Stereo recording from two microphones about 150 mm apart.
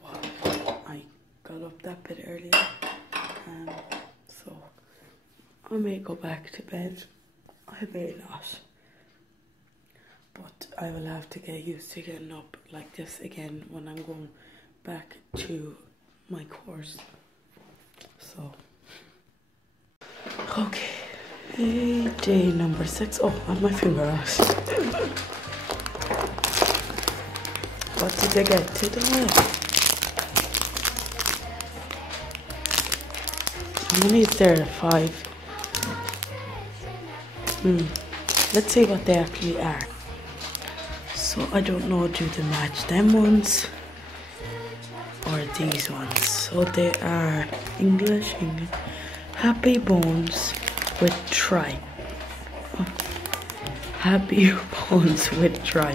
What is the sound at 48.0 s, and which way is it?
Speech, 15° right (ahead or behind).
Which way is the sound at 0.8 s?
20° right (ahead or behind).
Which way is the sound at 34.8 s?
Centre (ahead or behind).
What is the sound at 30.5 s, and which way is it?
Crumpling, 15° right (ahead or behind).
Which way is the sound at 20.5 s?
5° left (ahead or behind).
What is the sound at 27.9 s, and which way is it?
Speech, 20° right (ahead or behind).